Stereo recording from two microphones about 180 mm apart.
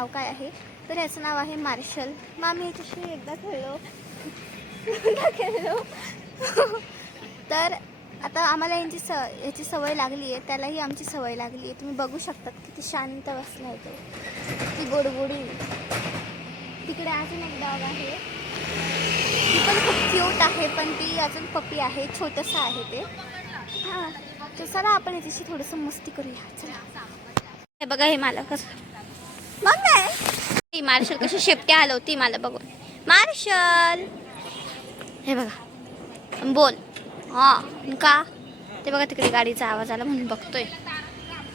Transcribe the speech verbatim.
नाव काय आहे तर याचं नाव आहे मार्शल. मग आम्ही याच्याशी एकदा खेळलो खेळलो तर आता आम्हाला यांची स याची सवय लागली आहे, त्यालाही आमची सवय लागली आहे. तुम्ही बघू शकतात किती शांत बसला आहे तो, ती गोडगोडी. तिकडे अजून एक डॉग आहे, ती पण खूप क्यूट आहे, पण ती अजून पप्पी आहे, छोटंसं आहे ते. हां तर चला आपण याच्याशी थोडंसं मस्ती करूया. चला हे बघा, हे मला कसं मग काय ती मार्शल कशी शेपट्या हलवती मला बघून. मार्शल हे बघा, बोल. हां का ते बघा, तिकडे गाडीचा आवाज आला म्हणून बघतोय.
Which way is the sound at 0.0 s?
10° left (ahead or behind).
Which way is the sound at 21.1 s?
15° left (ahead or behind).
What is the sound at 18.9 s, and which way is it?
Vehicle, 60° right (ahead or behind).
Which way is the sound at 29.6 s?
10° right (ahead or behind).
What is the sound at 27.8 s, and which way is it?
Speech, 5° left (ahead or behind).